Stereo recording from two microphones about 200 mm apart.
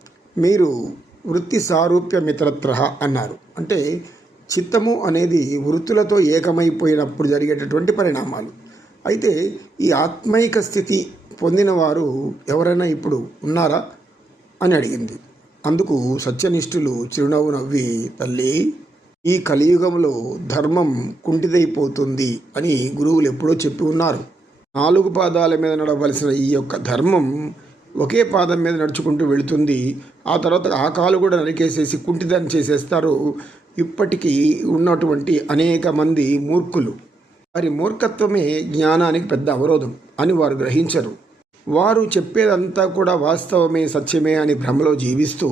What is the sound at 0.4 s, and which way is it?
Speech, 15° left (ahead or behind).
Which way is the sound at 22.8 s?
15° left (ahead or behind).